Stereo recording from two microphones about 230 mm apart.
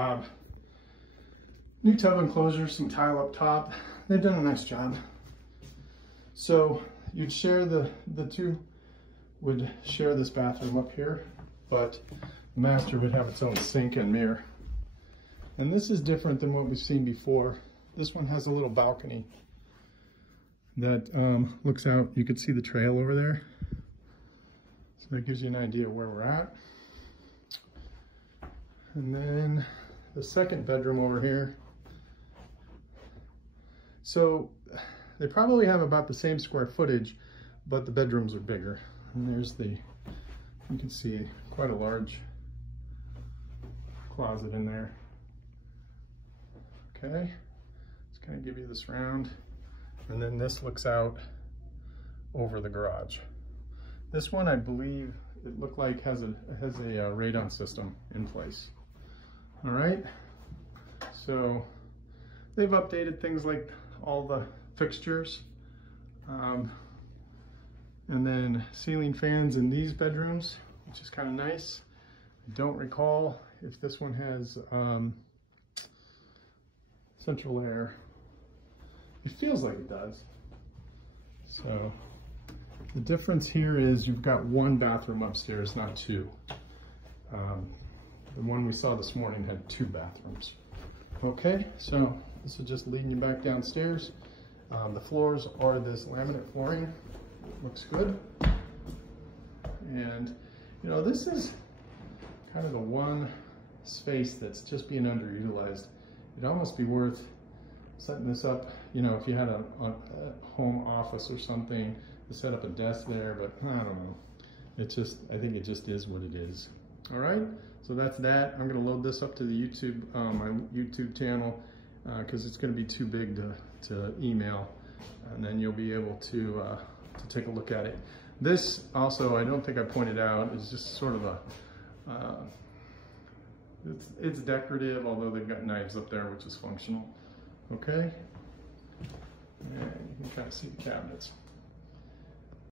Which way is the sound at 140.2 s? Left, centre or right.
Centre.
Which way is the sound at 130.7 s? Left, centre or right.
Centre.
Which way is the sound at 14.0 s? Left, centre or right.
Centre.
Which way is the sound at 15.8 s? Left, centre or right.
Centre.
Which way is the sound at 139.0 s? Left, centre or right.
Centre.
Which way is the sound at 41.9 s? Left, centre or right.
Centre.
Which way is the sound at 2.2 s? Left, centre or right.
Centre.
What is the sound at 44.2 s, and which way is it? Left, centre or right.
Speech, centre.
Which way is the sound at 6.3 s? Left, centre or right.
Centre.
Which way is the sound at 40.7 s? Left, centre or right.
Centre.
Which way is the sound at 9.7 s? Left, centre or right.
Centre.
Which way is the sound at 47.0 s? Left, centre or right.
Left.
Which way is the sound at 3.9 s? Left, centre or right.
Centre.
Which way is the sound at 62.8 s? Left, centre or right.
Centre.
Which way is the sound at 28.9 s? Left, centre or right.
Centre.